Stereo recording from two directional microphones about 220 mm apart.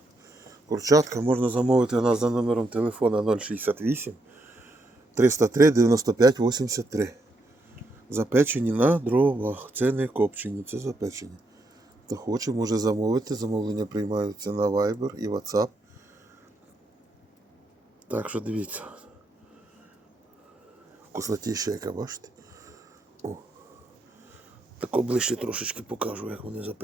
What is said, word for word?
Курчатка можна замовити у нас за номером телефона нуль шістдесят вісім триста три дев'яносто п'ять вісімдесят три. Запечені на дровах. Це не копчені, це запечені. Хто хоче, може замовити. Замовлення приймаються на Viber і WhatsApp. Так що дивіться. Вкуснотіща яка, бачите? О. Так ближче трошечки покажу, як вони запечені.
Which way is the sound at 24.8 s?
5° right (ahead or behind).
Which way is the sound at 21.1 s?
15° right (ahead or behind).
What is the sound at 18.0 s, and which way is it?
Speech, 5° right (ahead or behind).